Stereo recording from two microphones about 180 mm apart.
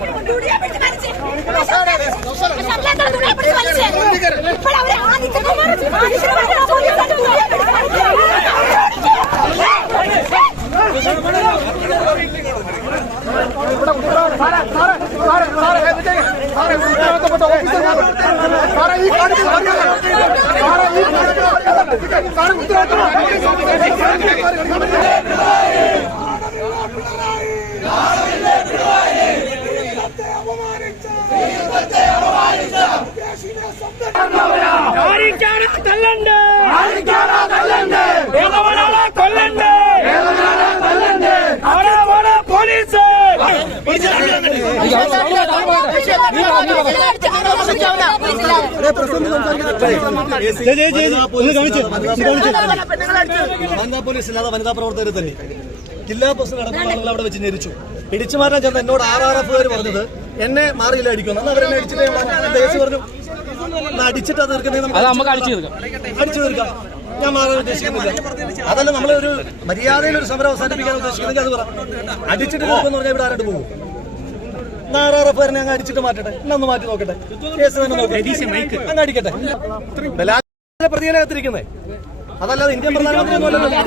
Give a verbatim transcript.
വനിതാ പോലീസ് ഇല്ലാതെ വനിതാ പ്രവർത്തകർ തന്നെ ജില്ലാ പ്രസിഡന്റ് അടക്കമുള്ള ആളുകൾ അവിടെ വെച്ച് ഞെരിച്ചു. പിടിച്ചു മാറ്റാൻ ചെന്ന എന്നോട് ആർ ആർ എഫുകാർ പറഞ്ഞത് എന്നെ മാറിയില്ല അടിക്കുന്നു. അന്ന് അവരെന്നെ അടിച്ചിട്ട് ദേശം പറഞ്ഞു അടിച്ചിട്ട് അത് അടിച്ചു തീർക്കാം. ഞാൻ മാറാൻ ഉദ്ദേശിക്കുന്നില്ല. അതല്ല നമ്മളൊരു മര്യാദയിൽ ഒരു സമരം അവസാനിപ്പിക്കാൻ ഉദ്ദേശിക്കുന്നെങ്കിൽ അത് പറ. അടിച്ചിട്ട് തീർക്കുമെന്ന് പറഞ്ഞാൽ ഇവിടെ ആരോട്ട് പോകും? ആർ ആർ എഫുകാരനെ അങ്ങ് അടിച്ചിട്ട് മാറ്റട്ടെ, എന്നൊന്ന് മാറ്റി നോക്കട്ടെ, കേസ് തന്നെ നോക്കട്ടെ, അങ്ങ് അടിക്കട്ടെ. ബലാത്സംഗ പ്രതികളെ എത്തിരിക്കുന്നേ, അതല്ലാതെ ഇന്ത്യൻ പ്രധാനമന്ത്രി ഒന്നുമല്ലല്ലോ.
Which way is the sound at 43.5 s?
35° left (ahead or behind).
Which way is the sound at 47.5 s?
10° left (ahead or behind).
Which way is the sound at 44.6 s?
25° left (ahead or behind).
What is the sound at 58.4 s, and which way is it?
Speech, 40° left (ahead or behind).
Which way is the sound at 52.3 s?
35° left (ahead or behind).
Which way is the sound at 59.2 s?
20° left (ahead or behind).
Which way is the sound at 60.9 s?
25° left (ahead or behind).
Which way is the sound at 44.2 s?
60° left (ahead or behind).